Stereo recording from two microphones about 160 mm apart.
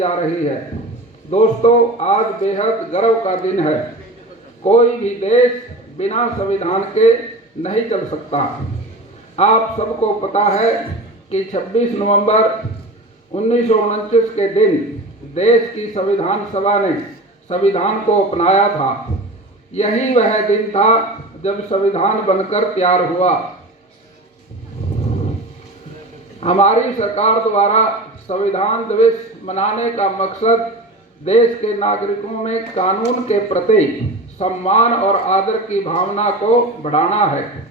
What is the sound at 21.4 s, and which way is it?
A man's voice, 40° left (ahead or behind).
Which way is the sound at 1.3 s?
45° left (ahead or behind).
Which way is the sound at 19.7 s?
45° left (ahead or behind).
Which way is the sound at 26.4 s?
40° left (ahead or behind).